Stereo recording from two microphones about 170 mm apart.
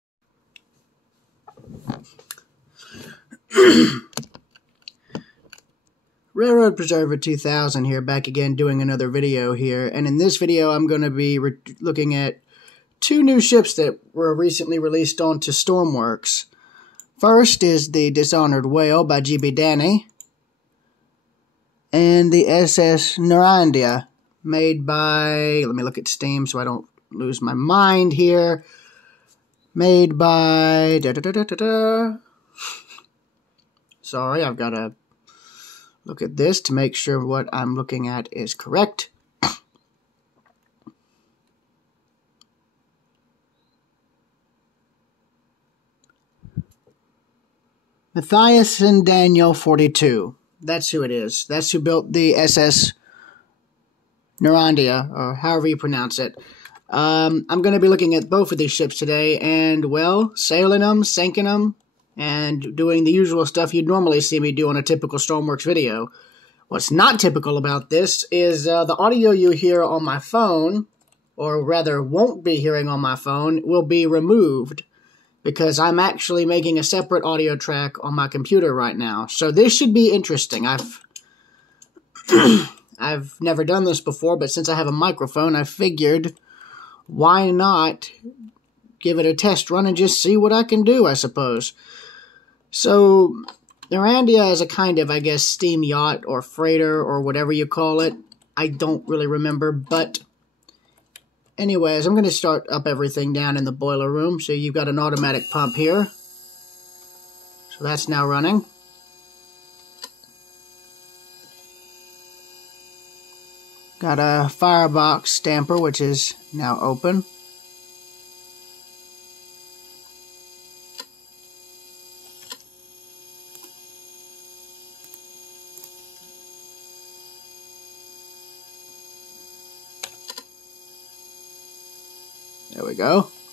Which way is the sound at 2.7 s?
Centre (ahead or behind).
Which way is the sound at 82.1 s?
20° left (ahead or behind).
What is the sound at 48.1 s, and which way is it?
Speech, 90° left.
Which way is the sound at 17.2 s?
35° left (ahead or behind).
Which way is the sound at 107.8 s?
25° left (ahead or behind).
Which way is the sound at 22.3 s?
30° left (ahead or behind).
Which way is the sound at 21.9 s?
30° left (ahead or behind).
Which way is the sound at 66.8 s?
20° left (ahead or behind).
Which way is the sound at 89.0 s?
25° left (ahead or behind).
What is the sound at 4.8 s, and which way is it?
Chewing, 5° left (ahead or behind).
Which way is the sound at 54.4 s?
50° left (ahead or behind).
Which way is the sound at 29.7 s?
25° left (ahead or behind).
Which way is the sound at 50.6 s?
10° left (ahead or behind).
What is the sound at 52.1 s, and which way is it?
Speech, 45° left (ahead or behind).